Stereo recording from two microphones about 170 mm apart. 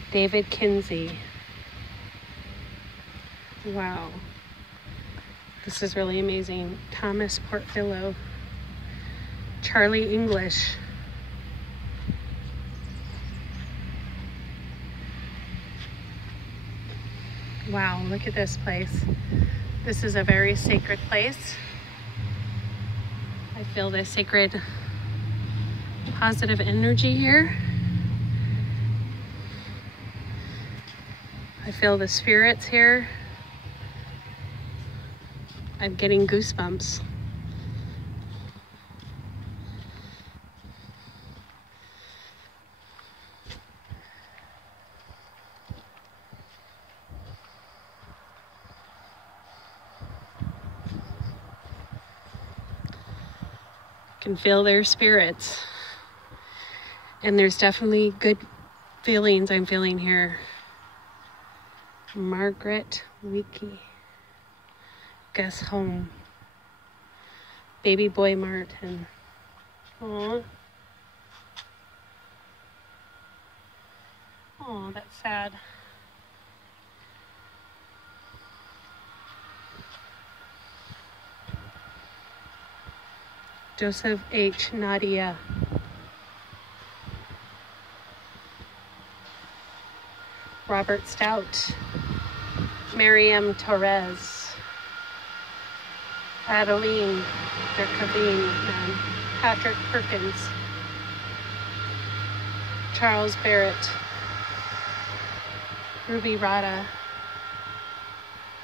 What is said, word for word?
David Kinsey. Wow. This is really amazing. Thomas Portillo. Charlie English. Wow, look at this place. This is a very sacred place. I feel this sacred positive energy here. I feel the spirits here. I'm getting goosebumps. Can feel their spirits, and there's definitely good feelings I'm feeling here. Margaret Wiki, Gus Home, Baby Boy Martin. Aww. Aw, that's sad. Joseph H. Nadia. Robert Stout. Miriam Torres. Adeline Derkavine and Patrick Perkins. Charles Barrett. Ruby Rada.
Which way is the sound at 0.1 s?
20° left (ahead or behind).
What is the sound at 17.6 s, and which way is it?
A woman's voice, 10° left (ahead or behind).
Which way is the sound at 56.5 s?
20° left (ahead or behind).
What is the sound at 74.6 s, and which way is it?
Speech, 5° left (ahead or behind).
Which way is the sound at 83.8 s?
20° left (ahead or behind).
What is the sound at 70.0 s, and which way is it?
Speech, 10° left (ahead or behind).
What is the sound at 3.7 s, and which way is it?
A woman's voice, 10° left (ahead or behind).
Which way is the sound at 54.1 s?
30° left (ahead or behind).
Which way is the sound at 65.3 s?
25° left (ahead or behind).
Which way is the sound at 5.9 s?
25° left (ahead or behind).